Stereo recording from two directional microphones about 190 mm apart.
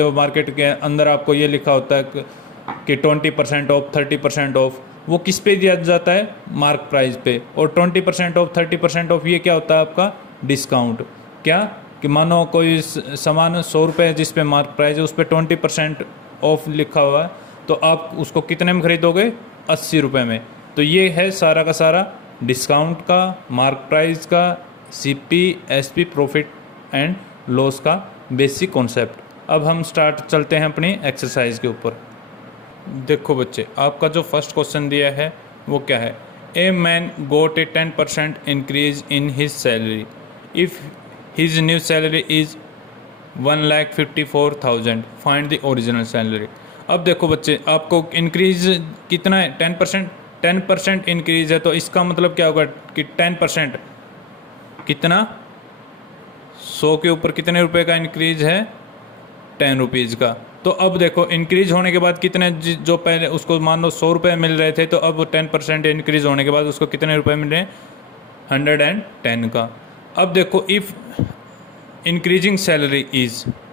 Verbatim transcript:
तो मार्केट के अंदर आपको ये लिखा होता है कि twenty percent of, thirty percent of, वो किस पे दिया जाता है? मार्क प्राइस पे। और twenty percent of, thirty percent of ये क्या होता है आपका? डिस्काउंट। क्या कि मानो कोई सामान सौ रुपये है जिस पे मार्क प्राइस है, उस पर ट्वेंटी परसेंट ऑफ लिखा हुआ है, तो आप उसको कितने में खरीदोगे? अस्सी रुपये में। तो ये है सारा का सारा डिस्काउंट का, मार्क प्राइस का, CP, SP, profit and loss का बेसिक कॉन्सेप्ट। अब हम स्टार्ट चलते हैं अपनी एक्सरसाइज के ऊपर। देखो बच्चे, आपका जो फर्स्ट क्वेश्चन दिया है वो क्या है? A man goat A ten percent increase in his salary if his new salary is one lakh fifty four thousand, find the original salary. अब देखो बच्चे, आपको इंक्रीज कितना है? Ten percent. Ten percent increase है तो इसका मतलब क्या होगा कि टेन परसेंट कितना? सौ के ऊपर कितने रुपए का इंक्रीज है? टेन रुपीज़ का। तो अब देखो इंक्रीज होने के बाद कितने, जो पहले उसको मान लो सौ रुपये मिल रहे थे, तो अब टेन परसेंट इंक्रीज होने के बाद उसको कितने रुपए मिल रहे हैं? हंड्रेड एंड टेन का। अब देखो इफ़ इंक्रीजिंग सैलरी इज़,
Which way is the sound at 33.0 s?
55° left (ahead or behind).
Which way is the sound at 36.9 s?
55° left (ahead or behind).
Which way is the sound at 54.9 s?
55° left (ahead or behind).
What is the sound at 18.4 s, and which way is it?
Speech, 50° left (ahead or behind).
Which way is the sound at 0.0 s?
50° left (ahead or behind).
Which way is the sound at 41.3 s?
50° left (ahead or behind).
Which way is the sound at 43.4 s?
55° left (ahead or behind).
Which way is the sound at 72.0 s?
55° left (ahead or behind).